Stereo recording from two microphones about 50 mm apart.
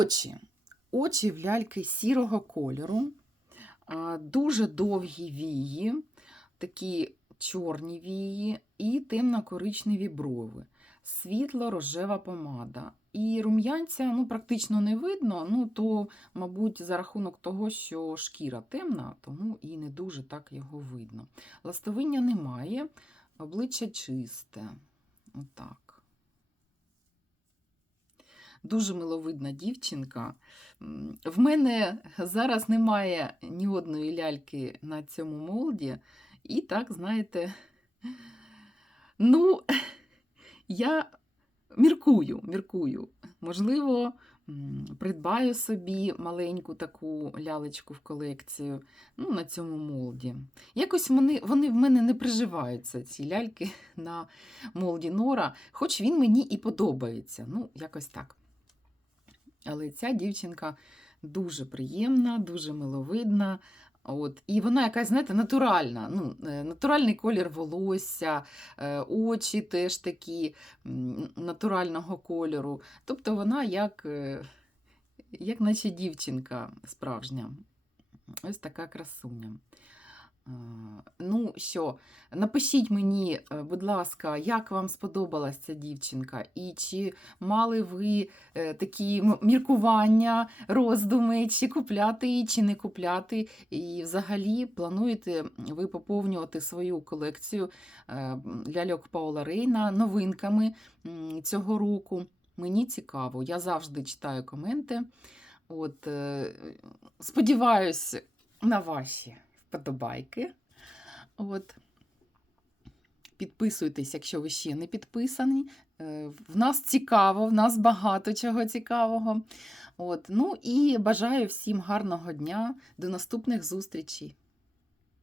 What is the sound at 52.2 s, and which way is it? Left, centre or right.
Speech, centre.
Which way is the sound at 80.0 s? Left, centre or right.
Right.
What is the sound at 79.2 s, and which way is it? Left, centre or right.
Speech, right.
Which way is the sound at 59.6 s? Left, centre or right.
Right.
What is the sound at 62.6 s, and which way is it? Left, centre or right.
Speech, right.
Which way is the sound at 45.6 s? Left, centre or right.
Right.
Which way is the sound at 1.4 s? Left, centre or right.
Right.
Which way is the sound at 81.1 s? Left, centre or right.
Centre.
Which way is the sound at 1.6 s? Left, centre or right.
Right.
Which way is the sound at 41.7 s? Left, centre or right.
Centre.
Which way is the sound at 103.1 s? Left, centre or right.
Centre.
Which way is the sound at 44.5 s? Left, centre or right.
Centre.